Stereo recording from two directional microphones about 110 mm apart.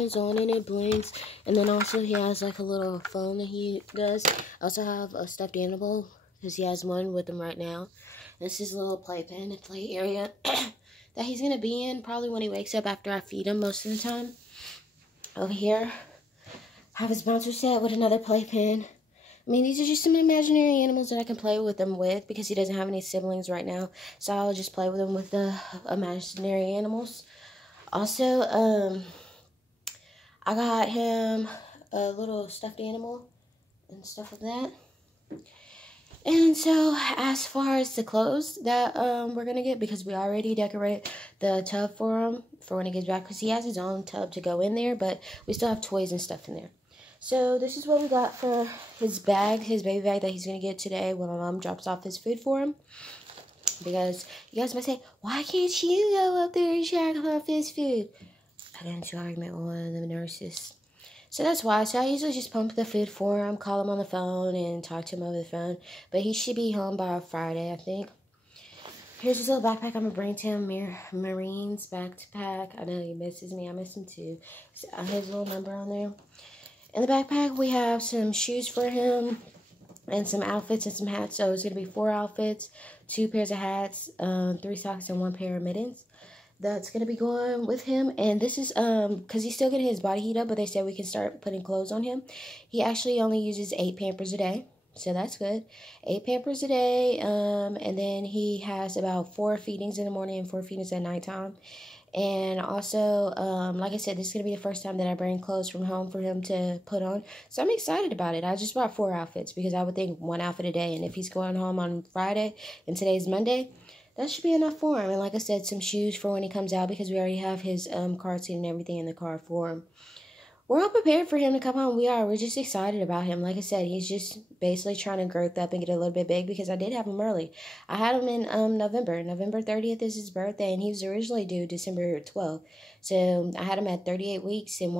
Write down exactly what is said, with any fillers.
on and it blinks. And then also he has like a little phone that he does. I also have a stuffed animal because he has one with him right now. This is a little playpen and play area that he's gonna be in probably when he wakes up after I feed him most of the time. Over here, I have his bouncer set with another playpen. I mean, these are just some imaginary animals that I can play with him with because he doesn't have any siblings right now. So I'll just play with him with the imaginary animals. Also, um, I got him a little stuffed animal and stuff like that. And so, as far as the clothes that um, we're going to get, because we already decorated the tub for him for when he gets back, because he has his own tub to go in there, but we still have toys and stuff in there. So, this is what we got for his bag, his baby bag that he's going to get today when my mom drops off his food for him. Because you guys might say, why can't you go up there and check off his food? I got into an argument with one of the nurses. So that's why. So I usually just pump the food for him, call him on the phone, and talk to him over the phone. But he should be home by Friday, I think. Here's his little backpack I'm going to bring to him. Mar Marines backpack. I know he misses me. I miss him too. So I have his little number on there. In the backpack, we have some shoes for him. And some outfits and some hats. So it's going to be four outfits, two pairs of hats, um, three socks, and one pair of mittens. That's going to be going with him. And this is, um, because he's still getting his body heat up, but they said we can start putting clothes on him. He actually only uses eight Pampers a day. So that's good. Eight Pampers a day. Um, and then he has about four feedings in the morning and four feedings at nighttime. And also, um, like I said, this is going to be the first time that I bring clothes from home for him to put on. So I'm excited about it. I just bought four outfits because I would think one outfit a day. And if he's going home on Friday and today's Monday, that should be enough for him. And like I said, some shoes for when he comes out because we already have his um, car seat and everything in the car for him. We're all prepared for him to come home. We are. We're just excited about him. Like I said, he's just basically trying to growth up and get a little bit big because I did have him early. I had him in um, November. November thirtieth is his birthday, and he was originally due December twelfth. So I had him at thirty-eight weeks and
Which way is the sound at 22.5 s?
Centre (ahead or behind).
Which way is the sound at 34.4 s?
5° right (ahead or behind).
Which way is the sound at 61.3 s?
Centre (ahead or behind).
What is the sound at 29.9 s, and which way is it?
Whispering, 5° left (ahead or behind).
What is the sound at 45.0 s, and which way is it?
Speech, 5° left (ahead or behind).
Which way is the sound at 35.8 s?
5° left (ahead or behind).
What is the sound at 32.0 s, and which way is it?
Speech, 80° left.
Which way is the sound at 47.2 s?
15° right (ahead or behind).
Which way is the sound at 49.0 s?
5° right (ahead or behind).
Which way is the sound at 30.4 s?
Centre (ahead or behind).